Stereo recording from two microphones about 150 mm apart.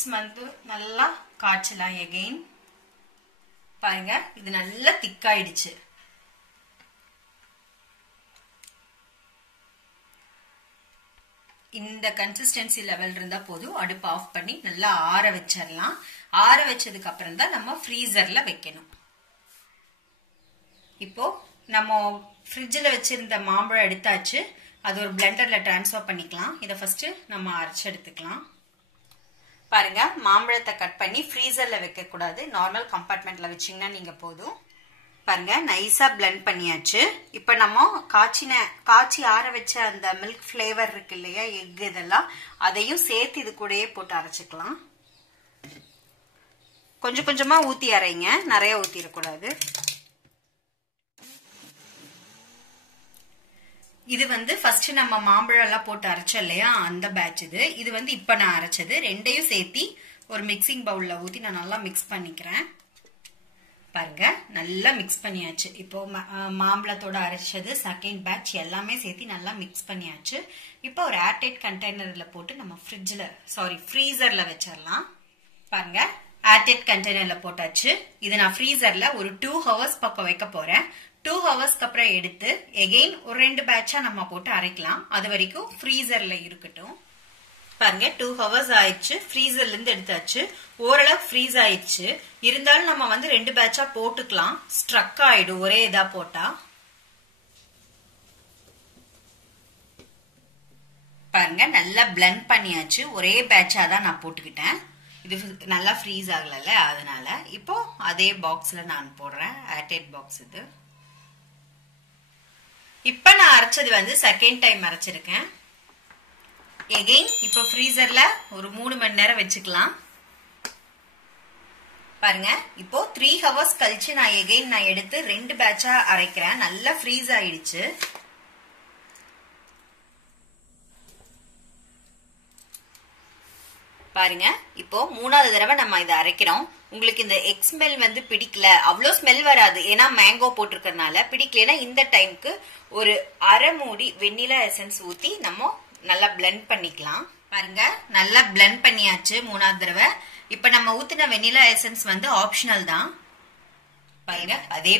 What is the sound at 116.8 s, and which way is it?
A woman's voice, 55° right (ahead or behind).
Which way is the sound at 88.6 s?
50° right (ahead or behind).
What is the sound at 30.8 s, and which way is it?
Speech, 90° left.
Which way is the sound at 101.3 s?
65° right (ahead or behind).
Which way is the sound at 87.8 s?
50° right (ahead or behind).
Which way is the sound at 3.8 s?
60° right (ahead or behind).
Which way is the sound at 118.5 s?
55° right (ahead or behind).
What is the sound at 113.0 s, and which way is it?
A woman's voice, 50° right (ahead or behind).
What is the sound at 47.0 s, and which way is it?
Speech, 5° left (ahead or behind).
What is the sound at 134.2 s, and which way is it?
A woman's voice, 55° right (ahead or behind).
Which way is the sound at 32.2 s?
20° left (ahead or behind).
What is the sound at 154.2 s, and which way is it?
A woman's voice, 55° right (ahead or behind).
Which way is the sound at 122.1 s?
60° right (ahead or behind).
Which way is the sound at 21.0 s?
55° right (ahead or behind).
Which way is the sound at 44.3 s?
15° left (ahead or behind).